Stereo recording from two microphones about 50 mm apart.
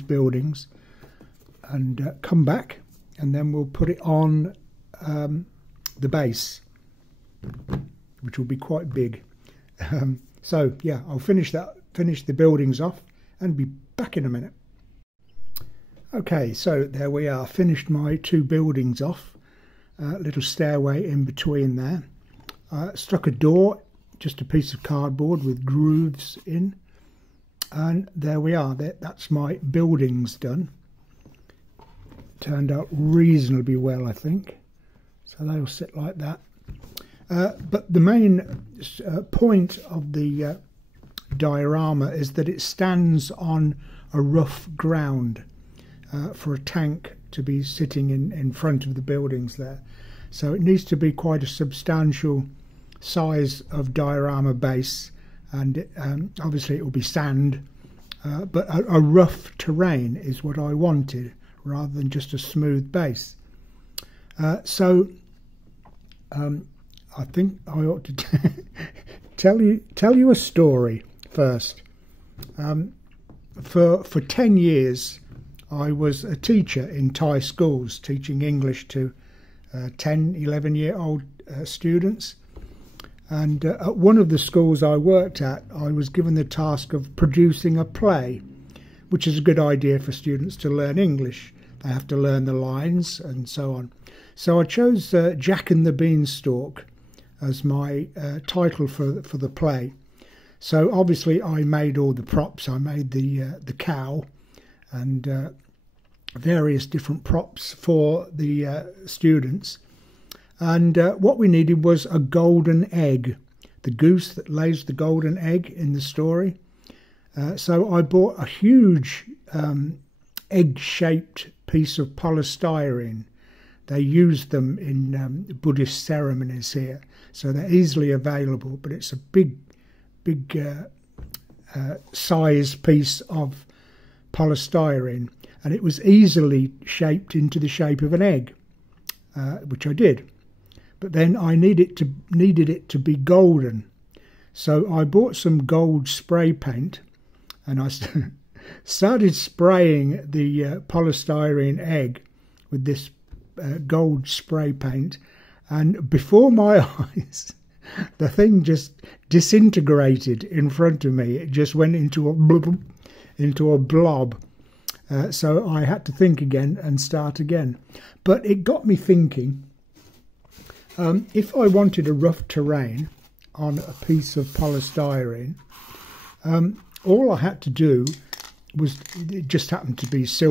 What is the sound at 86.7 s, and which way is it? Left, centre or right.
Speech, right.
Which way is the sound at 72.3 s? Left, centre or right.
Right.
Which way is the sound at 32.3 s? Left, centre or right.
Right.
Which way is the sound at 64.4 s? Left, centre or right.
Centre.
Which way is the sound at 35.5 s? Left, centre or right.
Right.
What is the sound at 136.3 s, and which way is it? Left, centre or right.
Speech, right.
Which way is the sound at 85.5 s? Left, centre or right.
Centre.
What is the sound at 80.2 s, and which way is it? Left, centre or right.
Speech, centre.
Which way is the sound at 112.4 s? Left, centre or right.
Centre.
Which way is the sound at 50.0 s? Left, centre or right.
Centre.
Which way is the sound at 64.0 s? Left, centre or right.
Right.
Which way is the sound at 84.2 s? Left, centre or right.
Right.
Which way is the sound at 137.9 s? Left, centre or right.
Centre.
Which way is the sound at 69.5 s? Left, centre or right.
Right.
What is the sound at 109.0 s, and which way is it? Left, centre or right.
Speech, left.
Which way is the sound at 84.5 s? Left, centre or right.
Right.